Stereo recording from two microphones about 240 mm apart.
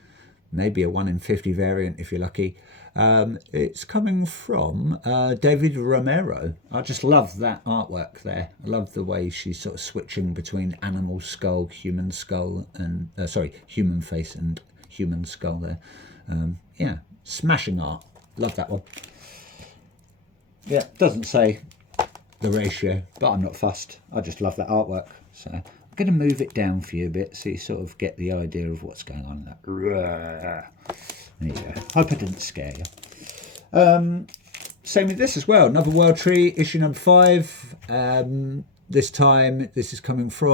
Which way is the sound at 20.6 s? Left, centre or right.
Right.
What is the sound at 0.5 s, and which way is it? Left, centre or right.
Speech, right.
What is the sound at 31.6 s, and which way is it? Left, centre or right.
Speech, right.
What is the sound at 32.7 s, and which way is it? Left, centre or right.
Speech, centre.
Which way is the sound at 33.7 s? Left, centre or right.
Right.